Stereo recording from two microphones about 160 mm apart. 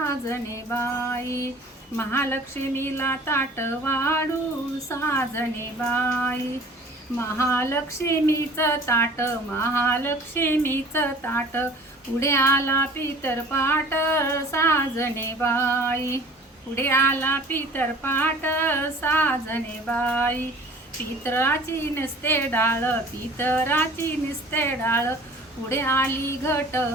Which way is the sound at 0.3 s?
15° left (ahead or behind).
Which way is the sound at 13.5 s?
15° left (ahead or behind).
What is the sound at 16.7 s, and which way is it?
Speech, 15° left (ahead or behind).